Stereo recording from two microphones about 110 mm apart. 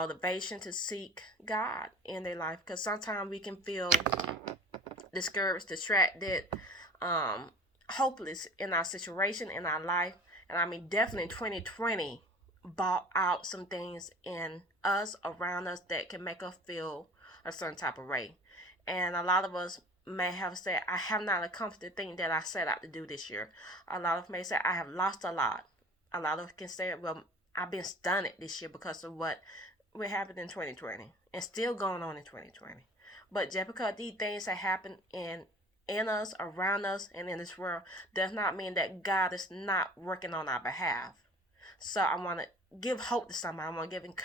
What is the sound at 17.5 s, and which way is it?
Speech, 40° left (ahead or behind).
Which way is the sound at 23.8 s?
35° left (ahead or behind).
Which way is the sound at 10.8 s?
40° left (ahead or behind).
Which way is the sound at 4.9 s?
45° left (ahead or behind).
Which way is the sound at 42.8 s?
40° left (ahead or behind).